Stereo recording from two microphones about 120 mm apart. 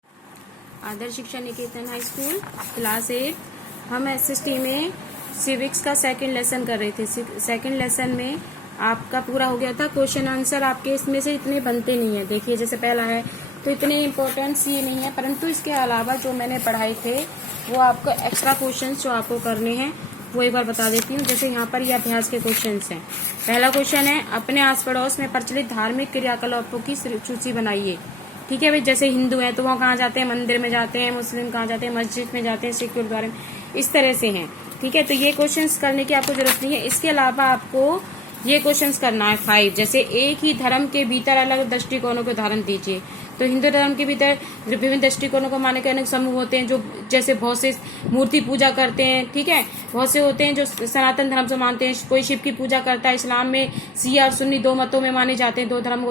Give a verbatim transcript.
आदर्श शिक्षा निकेतन high school class eight. हम SST में सिविक्स का सेकंड लेसन कर रहे थे। सेकंड लेसन में आपका पूरा हो गया था। क्वेश्चन आंसर आपके इसमें से इतने बनते नहीं है। देखिए जैसे पहला है तो इतने इम्पोर्टेंट्स ये नहीं है, परंतु इसके अलावा जो मैंने पढ़ाए थे वो आपको एक्स्ट्रा क्वेश्चन जो आपको करने हैं वो एक बार बता देती हूँ। जैसे यहाँ पर ये अभ्यास के क्वेश्चंस हैं। पहला क्वेश्चन है, अपने आस पड़ोस में प्रचलित धार्मिक क्रियाकलापों की सूची बनाइए। ठीक है भाई, जैसे हिंदू है तो वो कहाँ जाते हैं, मंदिर में जाते हैं। मुस्लिम कहाँ जाते हैं, मस्जिद में जाते हैं। सिख गुरुद्वारे में, इस तरह से हैं। ठीक है, तो ये क्वेश्चंस करने की आपको जरूरत नहीं है। इसके अलावा आपको ये क्वेश्चंस करना है फाइव। जैसे एक ही धर्म के भीतर अलग दृष्टिकोणों के उदाहरण दीजिए। तो हिंदू धर्म के भीतर विभिन्न दृष्टिकोणों को मानने के अनेक समूह होते हैं, जो जैसे बहुत से मूर्ति पूजा करते हैं। ठीक है, बहुत से होते हैं जो सनातन धर्म से मानते हैं। कोई शिव की पूजा करता है। इस्लाम में शिया और सुन्नी दो मतों में माने जाते हैं, दो धर्म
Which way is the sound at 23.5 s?
10° left (ahead or behind).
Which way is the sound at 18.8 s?
20° left (ahead or behind).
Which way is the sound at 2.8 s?
15° left (ahead or behind).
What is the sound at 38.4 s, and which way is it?
A woman's voice, 20° left (ahead or behind).